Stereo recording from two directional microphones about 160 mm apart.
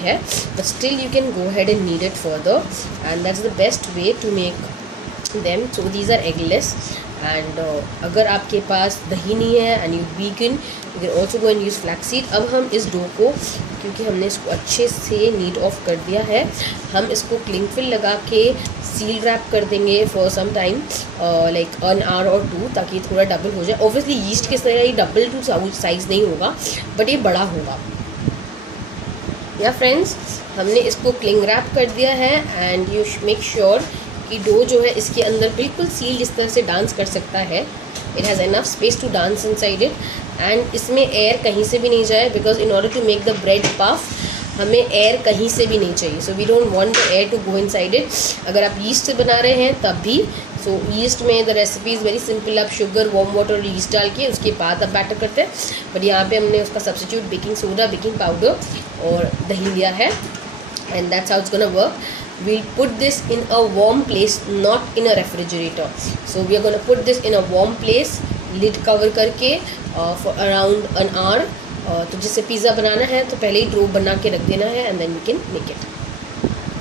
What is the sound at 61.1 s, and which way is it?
A woman's voice, 55° right (ahead or behind).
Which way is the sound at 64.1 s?
50° right (ahead or behind).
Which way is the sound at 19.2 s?
50° right (ahead or behind).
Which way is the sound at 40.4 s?
50° right (ahead or behind).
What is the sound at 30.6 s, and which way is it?
A woman's voice, 50° right (ahead or behind).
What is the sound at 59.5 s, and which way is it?
A woman's voice, 50° right (ahead or behind).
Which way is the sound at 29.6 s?
25° right (ahead or behind).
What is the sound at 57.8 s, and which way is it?
Speech, 55° right (ahead or behind).